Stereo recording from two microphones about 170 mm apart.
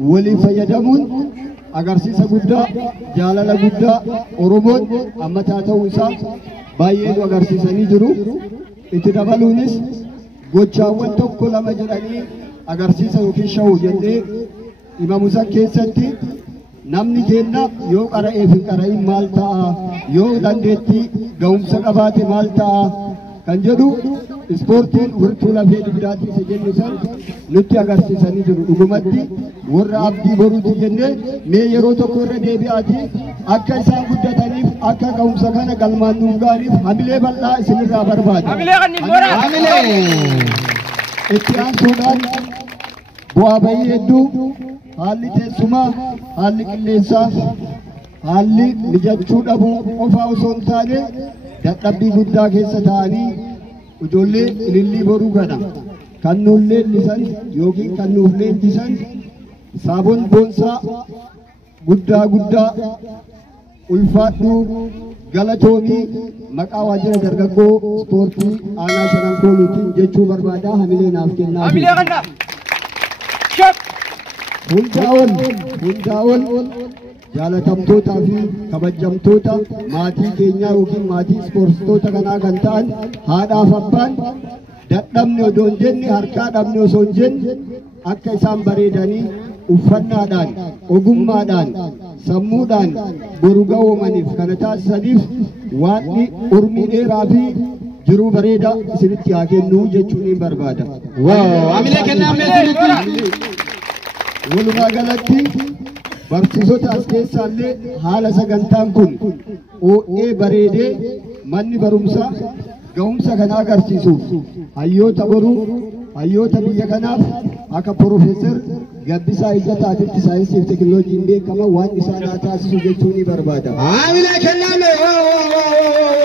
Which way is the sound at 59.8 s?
15° right (ahead or behind).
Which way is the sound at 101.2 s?
25° right (ahead or behind).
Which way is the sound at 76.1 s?
25° right (ahead or behind).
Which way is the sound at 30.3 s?
25° right (ahead or behind).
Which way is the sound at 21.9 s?
15° right (ahead or behind).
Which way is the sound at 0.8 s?
20° right (ahead or behind).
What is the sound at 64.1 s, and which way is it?
A man's voice, 15° right (ahead or behind).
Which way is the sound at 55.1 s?
20° right (ahead or behind).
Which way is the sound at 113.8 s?
20° right (ahead or behind).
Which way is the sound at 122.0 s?
35° left (ahead or behind).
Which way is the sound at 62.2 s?
20° right (ahead or behind).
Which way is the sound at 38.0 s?
20° right (ahead or behind).